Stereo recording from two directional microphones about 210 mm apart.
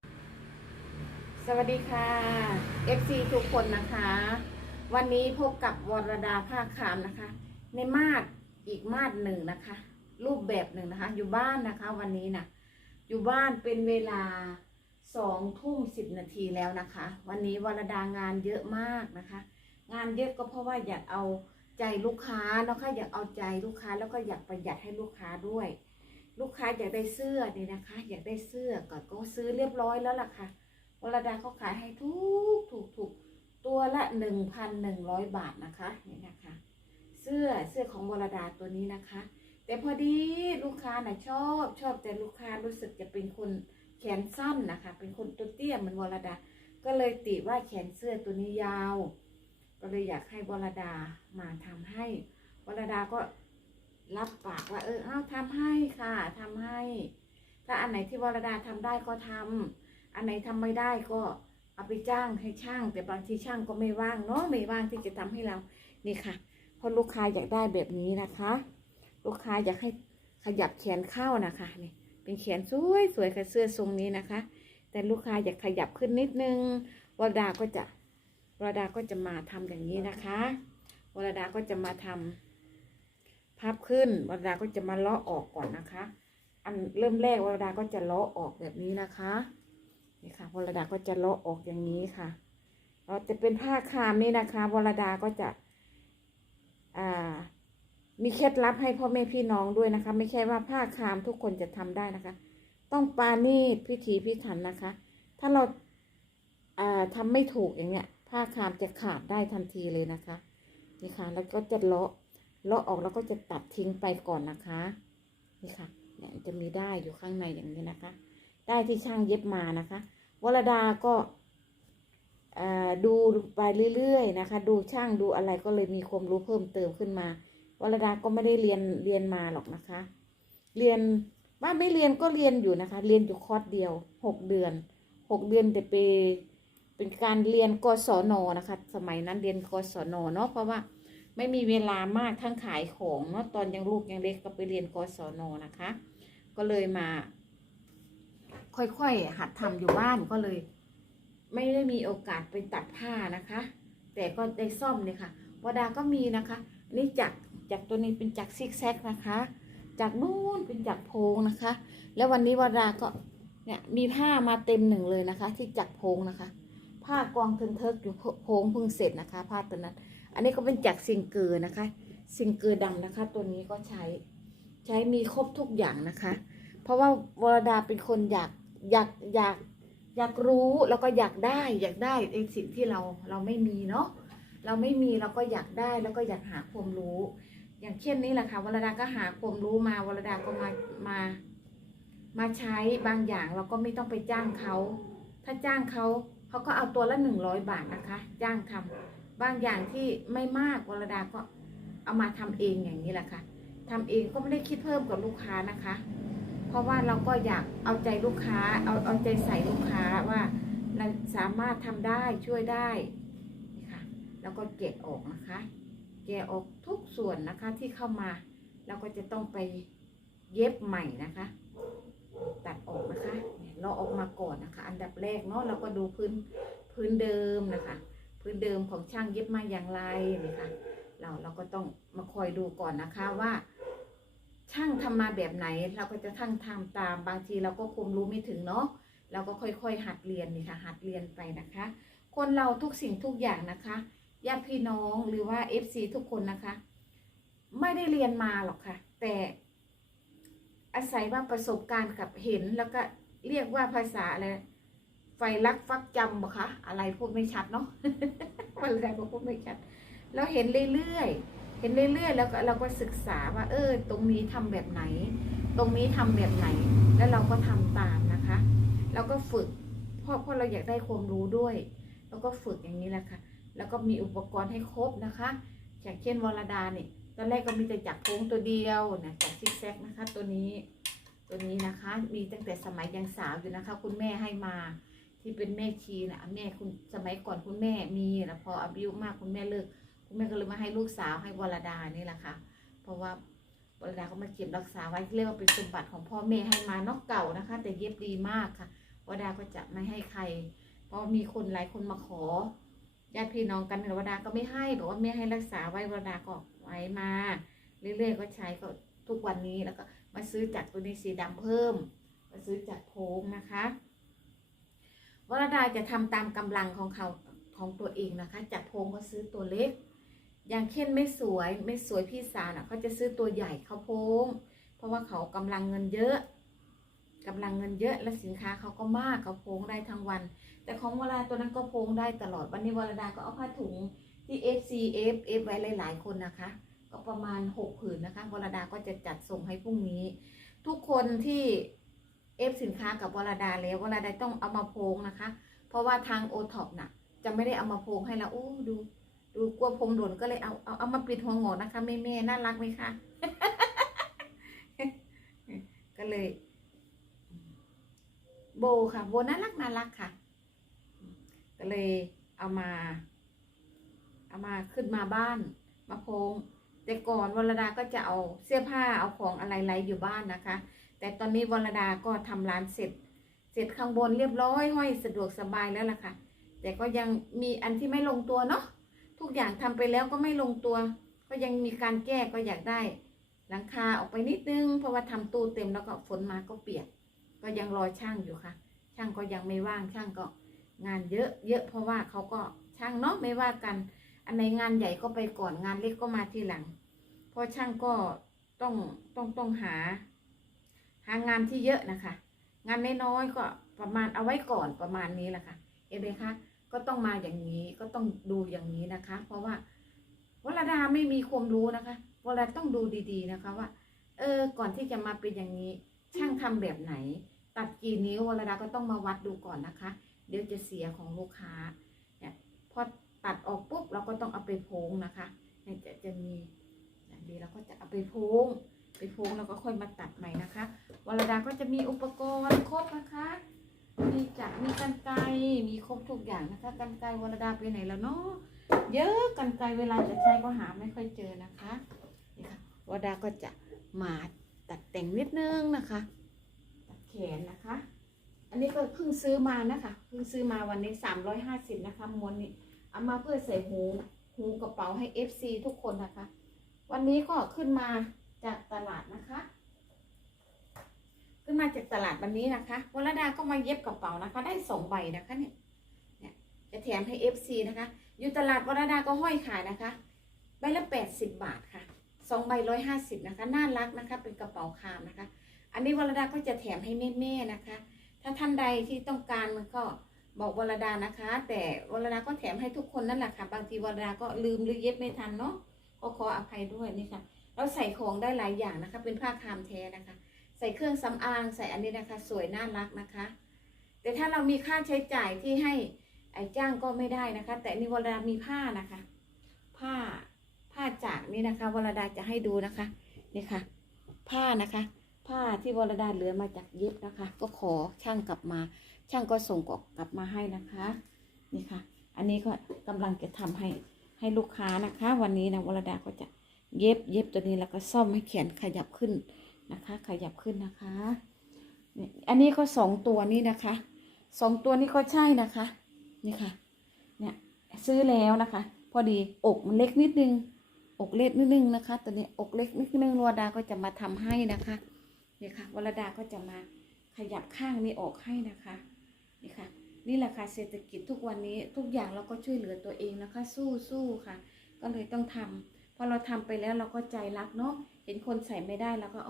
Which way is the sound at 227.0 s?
10° left (ahead or behind).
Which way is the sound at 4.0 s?
10° left (ahead or behind).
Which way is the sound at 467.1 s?
5° left (ahead or behind).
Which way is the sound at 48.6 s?
10° left (ahead or behind).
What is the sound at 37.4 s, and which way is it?
A woman's voice, 10° left (ahead or behind).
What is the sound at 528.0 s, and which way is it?
A woman's voice, 20° left (ahead or behind).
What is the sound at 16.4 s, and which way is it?
A woman's voice, 10° left (ahead or behind).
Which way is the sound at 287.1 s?
5° left (ahead or behind).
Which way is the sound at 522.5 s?
Centre (ahead or behind).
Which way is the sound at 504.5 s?
30° left (ahead or behind).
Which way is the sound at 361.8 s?
10° left (ahead or behind).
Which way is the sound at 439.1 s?
10° right (ahead or behind).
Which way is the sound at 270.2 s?
5° left (ahead or behind).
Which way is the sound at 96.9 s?
15° left (ahead or behind).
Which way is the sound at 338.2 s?
10° left (ahead or behind).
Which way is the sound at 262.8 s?
5° left (ahead or behind).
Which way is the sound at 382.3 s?
10° left (ahead or behind).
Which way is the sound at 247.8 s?
5° left (ahead or behind).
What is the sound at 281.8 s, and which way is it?
A woman's voice, 5° left (ahead or behind).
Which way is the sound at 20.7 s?
5° left (ahead or behind).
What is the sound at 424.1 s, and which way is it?
A woman's voice, 10° left (ahead or behind).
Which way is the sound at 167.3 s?
10° left (ahead or behind).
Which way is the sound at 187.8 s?
5° left (ahead or behind).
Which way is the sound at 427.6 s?
10° left (ahead or behind).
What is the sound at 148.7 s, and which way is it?
A woman's voice, 15° left (ahead or behind).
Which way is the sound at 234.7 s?
5° left (ahead or behind).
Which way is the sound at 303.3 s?
5° left (ahead or behind).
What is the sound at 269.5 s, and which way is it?
A woman's voice, 25° left (ahead or behind).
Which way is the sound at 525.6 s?
20° left (ahead or behind).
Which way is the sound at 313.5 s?
5° left (ahead or behind).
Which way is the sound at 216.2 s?
5° left (ahead or behind).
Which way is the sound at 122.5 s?
15° left (ahead or behind).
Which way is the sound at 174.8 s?
20° right (ahead or behind).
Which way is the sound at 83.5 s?
5° left (ahead or behind).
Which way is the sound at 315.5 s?
10° left (ahead or behind).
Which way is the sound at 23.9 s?
10° left (ahead or behind).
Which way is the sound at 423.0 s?
10° left (ahead or behind).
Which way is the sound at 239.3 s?
5° left (ahead or behind).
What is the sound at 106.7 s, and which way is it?
A woman's voice, 20° left (ahead or behind).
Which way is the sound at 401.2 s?
10° left (ahead or behind).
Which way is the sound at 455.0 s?
Centre (ahead or behind).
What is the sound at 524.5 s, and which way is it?
A woman's voice, 10° left (ahead or behind).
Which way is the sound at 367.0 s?
5° left (ahead or behind).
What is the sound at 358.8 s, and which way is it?
A woman's voice, 10° left (ahead or behind).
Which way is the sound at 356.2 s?
10° left (ahead or behind).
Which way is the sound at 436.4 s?
10° left (ahead or behind).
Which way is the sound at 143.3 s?
Centre (ahead or behind).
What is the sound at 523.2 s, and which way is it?
Speech, 30° left (ahead or behind).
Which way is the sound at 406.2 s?
10° left (ahead or behind).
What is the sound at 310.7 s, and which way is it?
Speech, centre (ahead or behind).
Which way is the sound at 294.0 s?
5° left (ahead or behind).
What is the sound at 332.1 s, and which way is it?
A woman's voice, 10° left (ahead or behind).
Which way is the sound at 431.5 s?
5° left (ahead or behind).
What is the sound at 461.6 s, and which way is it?
A woman's voice, 10° left (ahead or behind).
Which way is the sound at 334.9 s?
10° left (ahead or behind).